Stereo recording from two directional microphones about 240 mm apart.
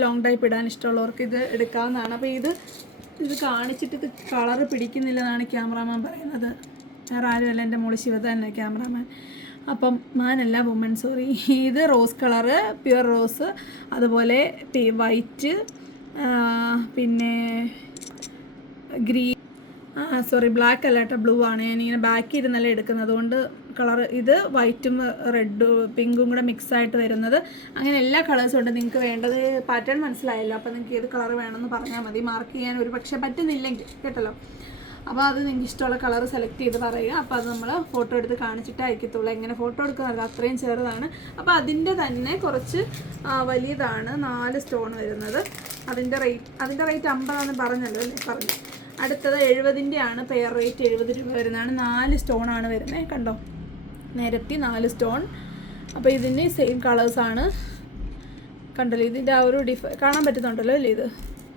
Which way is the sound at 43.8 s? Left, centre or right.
Centre.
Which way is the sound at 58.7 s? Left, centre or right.
Left.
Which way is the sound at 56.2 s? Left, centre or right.
Left.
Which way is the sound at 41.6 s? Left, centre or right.
Centre.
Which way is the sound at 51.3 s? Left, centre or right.
Left.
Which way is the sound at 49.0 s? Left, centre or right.
Centre.